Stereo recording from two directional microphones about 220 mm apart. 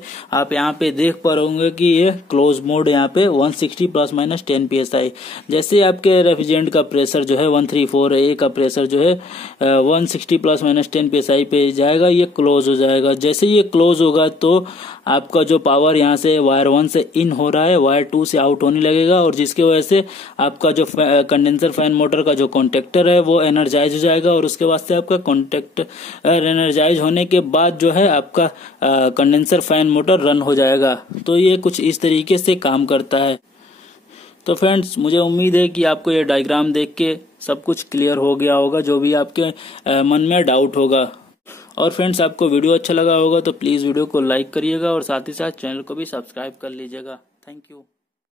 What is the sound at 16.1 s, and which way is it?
Speech, 30° left (ahead or behind).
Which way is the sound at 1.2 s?
20° left (ahead or behind).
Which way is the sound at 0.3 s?
15° left (ahead or behind).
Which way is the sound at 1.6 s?
30° left (ahead or behind).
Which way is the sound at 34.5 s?
25° left (ahead or behind).